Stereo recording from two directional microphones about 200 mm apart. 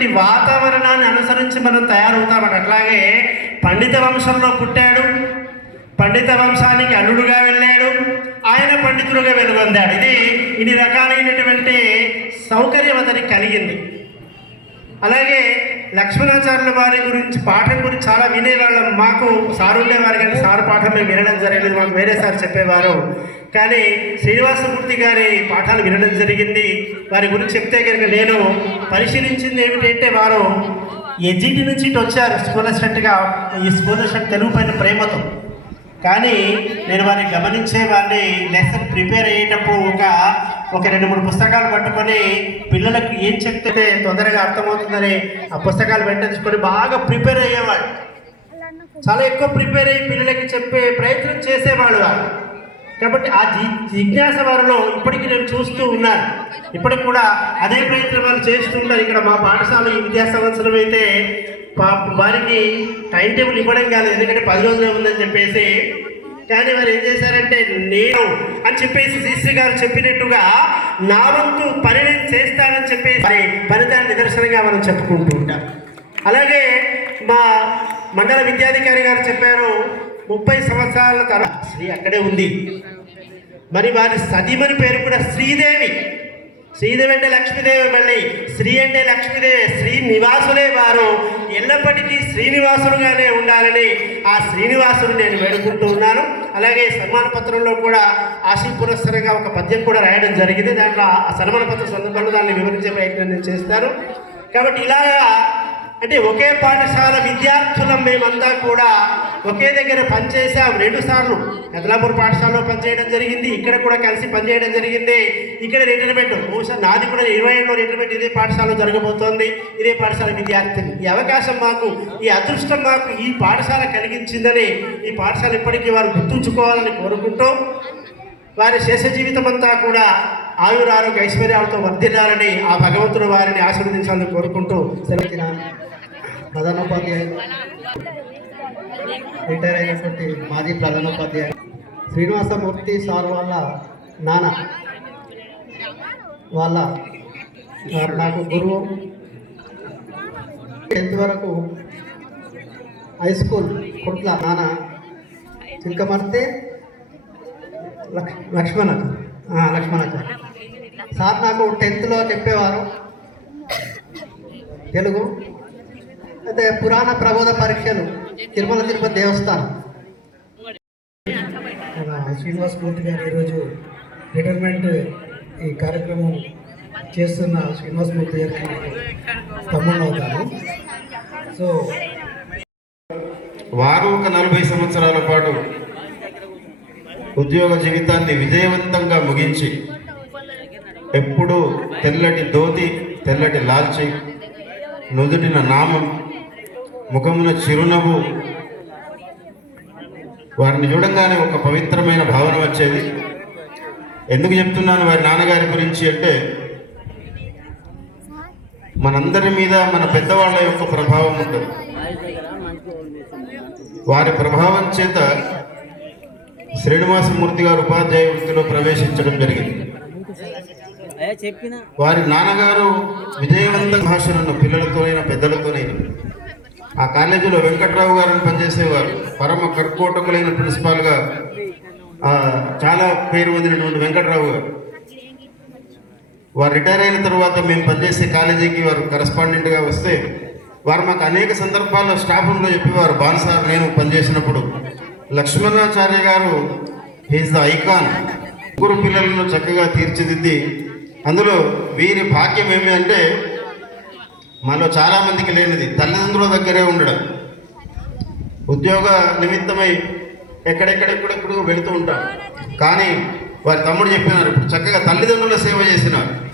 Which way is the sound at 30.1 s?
25° right (ahead or behind).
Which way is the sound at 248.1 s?
50° right (ahead or behind).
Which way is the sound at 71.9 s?
40° right (ahead or behind).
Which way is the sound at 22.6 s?
40° right (ahead or behind).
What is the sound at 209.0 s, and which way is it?
A man's voice, 30° right (ahead or behind).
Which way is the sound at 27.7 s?
40° right (ahead or behind).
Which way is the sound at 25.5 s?
35° right (ahead or behind).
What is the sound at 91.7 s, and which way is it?
A man's voice, 40° right (ahead or behind).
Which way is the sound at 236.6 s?
30° right (ahead or behind).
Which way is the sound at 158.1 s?
35° right (ahead or behind).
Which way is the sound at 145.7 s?
45° right (ahead or behind).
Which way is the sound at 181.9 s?
35° right (ahead or behind).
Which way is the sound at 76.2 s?
40° right (ahead or behind).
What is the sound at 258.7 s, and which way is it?
A man's voice, 35° right (ahead or behind).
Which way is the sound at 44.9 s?
Centre (ahead or behind).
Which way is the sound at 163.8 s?
45° right (ahead or behind).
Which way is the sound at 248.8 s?
35° right (ahead or behind).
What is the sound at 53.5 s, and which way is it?
A man's voice, 30° right (ahead or behind).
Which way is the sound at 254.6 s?
35° right (ahead or behind).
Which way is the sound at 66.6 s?
45° left (ahead or behind).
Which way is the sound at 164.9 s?
35° right (ahead or behind).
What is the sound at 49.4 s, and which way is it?
A man's voice, 25° right (ahead or behind).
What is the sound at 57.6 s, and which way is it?
A man's voice, 45° left (ahead or behind).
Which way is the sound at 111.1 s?
40° right (ahead or behind).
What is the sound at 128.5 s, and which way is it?
A man's voice, 40° right (ahead or behind).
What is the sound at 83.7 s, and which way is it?
Speech, 40° right (ahead or behind).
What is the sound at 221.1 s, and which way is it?
Speech, 45° left (ahead or behind).